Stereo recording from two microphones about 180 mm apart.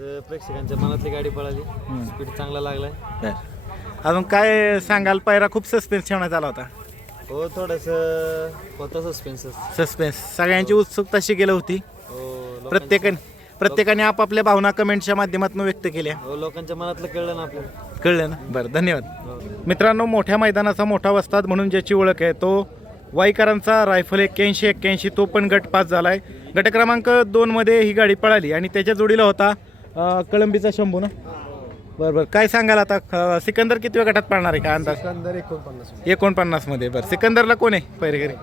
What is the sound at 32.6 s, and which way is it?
Speech, 15° right (ahead or behind).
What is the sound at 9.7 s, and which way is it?
Speech, centre (ahead or behind).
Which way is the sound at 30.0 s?
15° left (ahead or behind).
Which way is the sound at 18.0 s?
Centre (ahead or behind).